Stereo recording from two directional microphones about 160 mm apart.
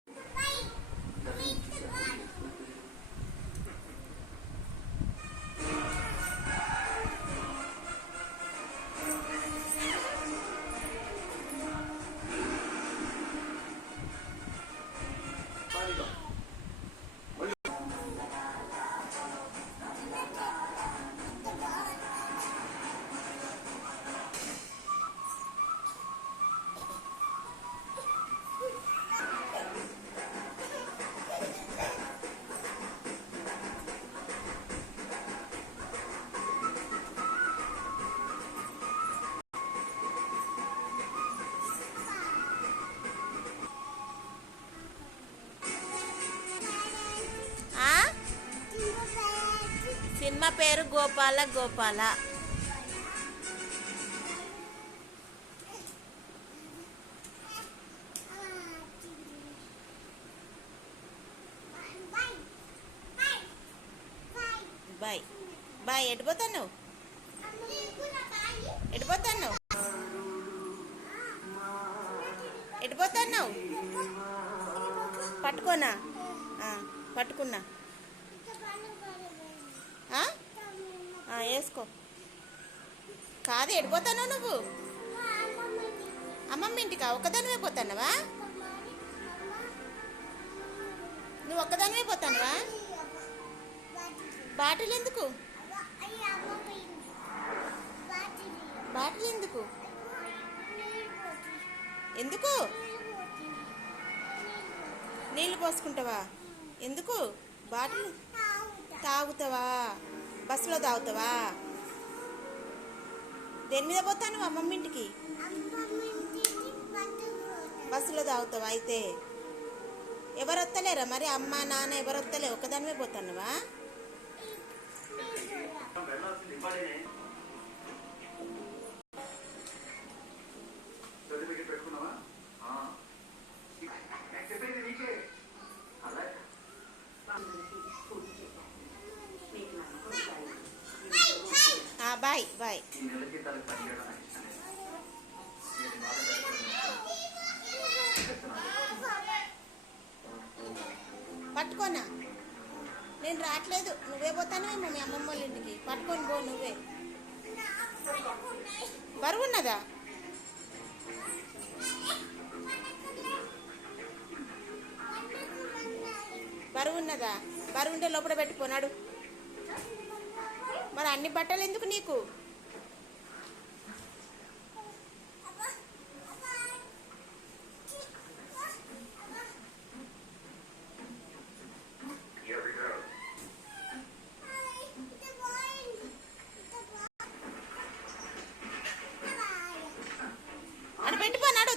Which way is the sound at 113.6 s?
Centre (ahead or behind).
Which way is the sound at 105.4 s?
Centre (ahead or behind).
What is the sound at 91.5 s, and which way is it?
A woman's voice, 10° left (ahead or behind).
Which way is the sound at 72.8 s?
Centre (ahead or behind).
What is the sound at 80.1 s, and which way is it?
A woman's voice, 5° left (ahead or behind).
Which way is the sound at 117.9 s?
Centre (ahead or behind).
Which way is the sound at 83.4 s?
5° left (ahead or behind).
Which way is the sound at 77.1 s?
25° left (ahead or behind).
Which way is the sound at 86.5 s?
Centre (ahead or behind).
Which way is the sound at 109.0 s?
Centre (ahead or behind).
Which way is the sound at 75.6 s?
15° left (ahead or behind).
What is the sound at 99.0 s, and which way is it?
Vehicle, 10° right (ahead or behind).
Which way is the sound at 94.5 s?
5° right (ahead or behind).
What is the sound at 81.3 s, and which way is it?
A woman's voice, 10° left (ahead or behind).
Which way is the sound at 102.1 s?
Centre (ahead or behind).